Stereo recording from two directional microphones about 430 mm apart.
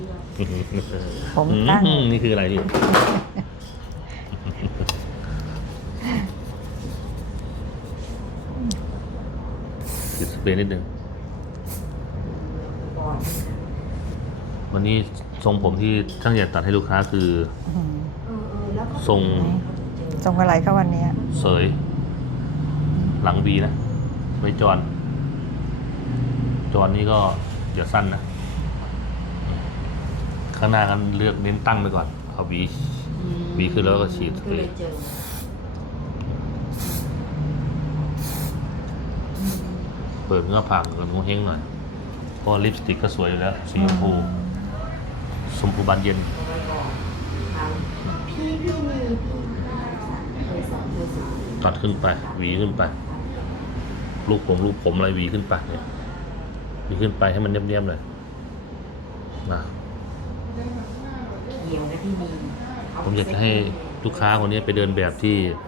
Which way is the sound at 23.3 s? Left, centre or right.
Left.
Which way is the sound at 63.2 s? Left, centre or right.
Left.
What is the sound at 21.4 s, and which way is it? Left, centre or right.
Speech, left.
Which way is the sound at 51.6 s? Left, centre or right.
Left.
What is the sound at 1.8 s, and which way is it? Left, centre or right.
Speech, left.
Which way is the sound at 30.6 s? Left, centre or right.
Left.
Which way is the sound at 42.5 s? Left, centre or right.
Left.